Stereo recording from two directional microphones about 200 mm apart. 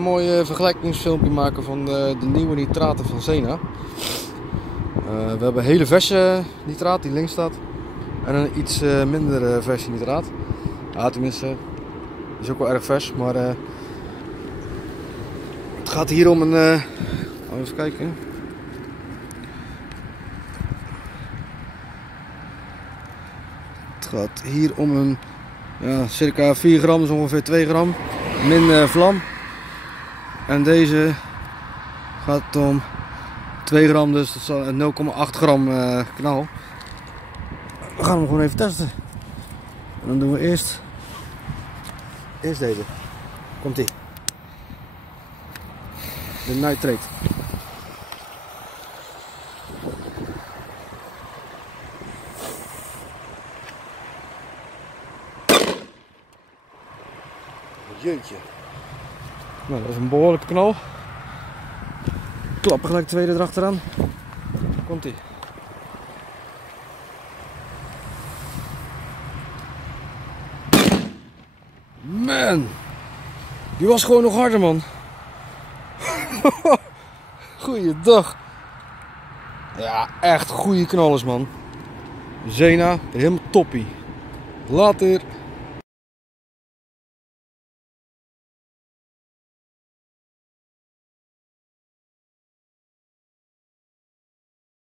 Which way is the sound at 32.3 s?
Centre (ahead or behind).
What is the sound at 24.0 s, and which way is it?
Speech, 5° left (ahead or behind).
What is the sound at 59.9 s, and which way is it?
Speech, 5° right (ahead or behind).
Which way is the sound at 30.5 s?
5° left (ahead or behind).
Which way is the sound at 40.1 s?
10° left (ahead or behind).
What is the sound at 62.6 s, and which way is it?
Speech, 10° right (ahead or behind).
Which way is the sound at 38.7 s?
35° left (ahead or behind).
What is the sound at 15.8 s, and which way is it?
Speech, 5° right (ahead or behind).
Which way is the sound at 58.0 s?
Centre (ahead or behind).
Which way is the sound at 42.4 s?
15° right (ahead or behind).